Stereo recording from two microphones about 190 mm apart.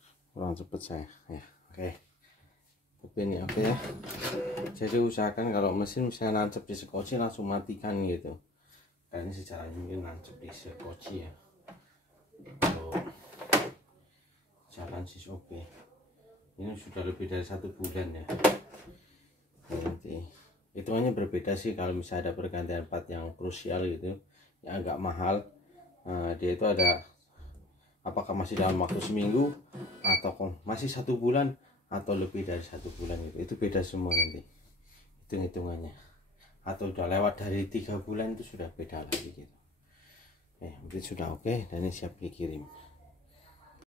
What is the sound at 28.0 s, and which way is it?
Speech, 40° left (ahead or behind).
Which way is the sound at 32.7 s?
40° left (ahead or behind).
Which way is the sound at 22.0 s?
40° left (ahead or behind).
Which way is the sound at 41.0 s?
40° left (ahead or behind).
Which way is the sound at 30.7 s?
40° left (ahead or behind).